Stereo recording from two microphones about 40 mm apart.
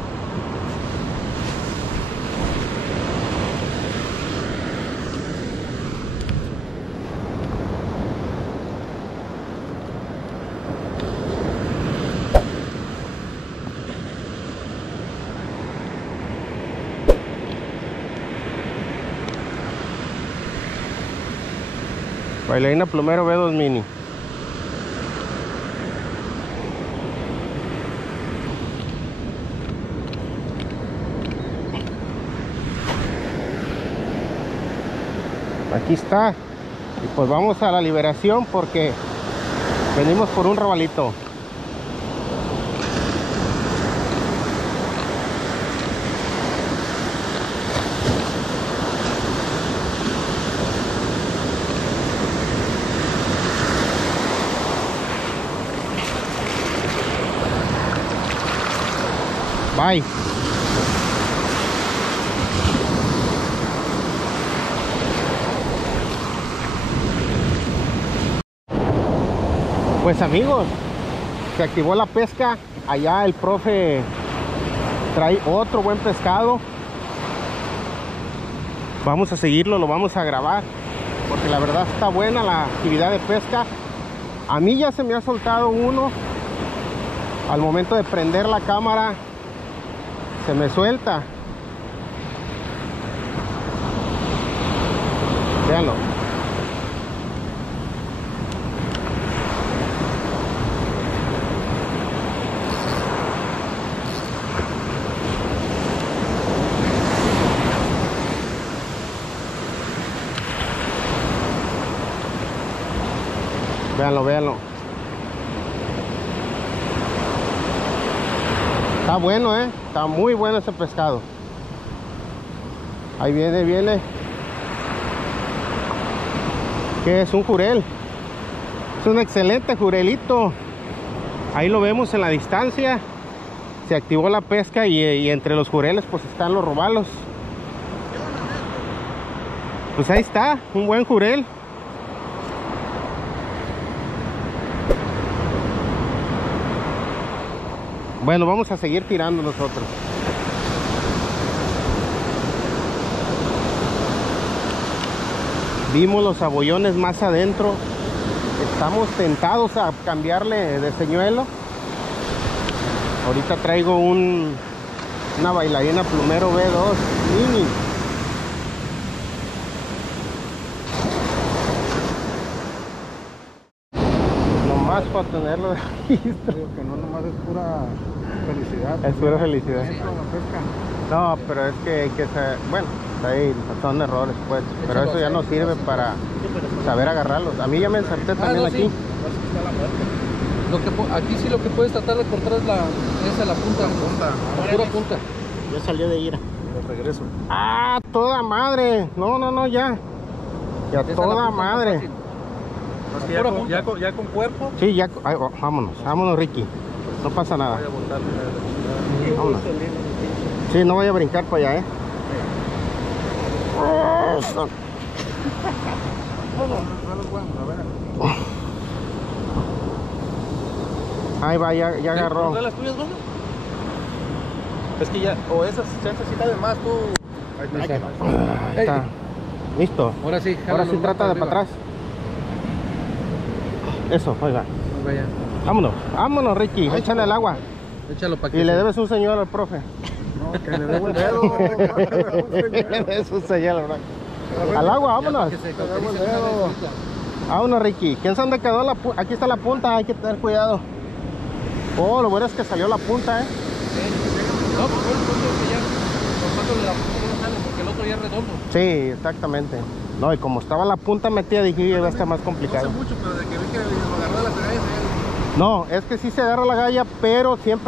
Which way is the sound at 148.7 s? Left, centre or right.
Left.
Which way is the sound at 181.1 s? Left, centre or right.
Left.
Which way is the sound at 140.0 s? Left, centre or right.
Left.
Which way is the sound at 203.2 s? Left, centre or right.
Left.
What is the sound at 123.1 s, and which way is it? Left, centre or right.
Speech, left.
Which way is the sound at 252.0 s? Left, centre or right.
Left.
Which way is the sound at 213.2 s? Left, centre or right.
Left.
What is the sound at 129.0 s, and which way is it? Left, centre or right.
Speech, left.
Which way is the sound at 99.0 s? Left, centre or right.
Left.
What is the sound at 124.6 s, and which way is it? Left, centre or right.
Waves, left.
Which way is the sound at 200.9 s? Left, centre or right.
Left.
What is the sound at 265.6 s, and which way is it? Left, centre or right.
Speech, left.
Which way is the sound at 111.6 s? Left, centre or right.
Left.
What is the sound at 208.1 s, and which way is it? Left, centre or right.
Vehicle, left.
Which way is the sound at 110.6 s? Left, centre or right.
Left.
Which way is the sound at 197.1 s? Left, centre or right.
Left.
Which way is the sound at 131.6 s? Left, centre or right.
Centre.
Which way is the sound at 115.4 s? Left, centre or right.
Left.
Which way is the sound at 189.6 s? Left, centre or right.
Left.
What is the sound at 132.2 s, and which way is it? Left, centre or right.
Speech, left.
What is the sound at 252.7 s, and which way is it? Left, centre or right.
Speech, centre.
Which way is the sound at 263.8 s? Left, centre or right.
Centre.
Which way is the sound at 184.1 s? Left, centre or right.
Left.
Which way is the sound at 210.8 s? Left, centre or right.
Left.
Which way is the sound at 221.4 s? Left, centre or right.
Left.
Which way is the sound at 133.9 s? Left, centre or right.
Left.